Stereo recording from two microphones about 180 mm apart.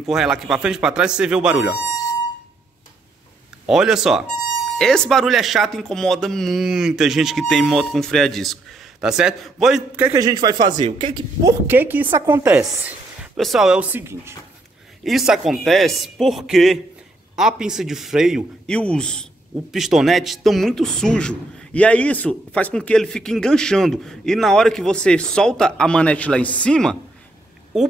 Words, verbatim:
Empurrar ela aqui pra frente, pra trás, e você vê o barulho, ó. Olha só. Esse barulho é chato e incomoda muita gente que tem moto com freio a disco. Tá certo? O que é que a gente vai fazer? O que que, por que que isso acontece? Pessoal, é o seguinte. Isso acontece porque a pinça de freio e os, o pistonete estão muito sujos. E aí isso faz com que ele fique enganchando. E na hora que você solta a manete lá em cima,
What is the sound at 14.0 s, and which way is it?
Speech, 15° right (ahead or behind).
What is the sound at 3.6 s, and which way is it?
Speech, 5° right (ahead or behind).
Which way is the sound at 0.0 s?
Centre (ahead or behind).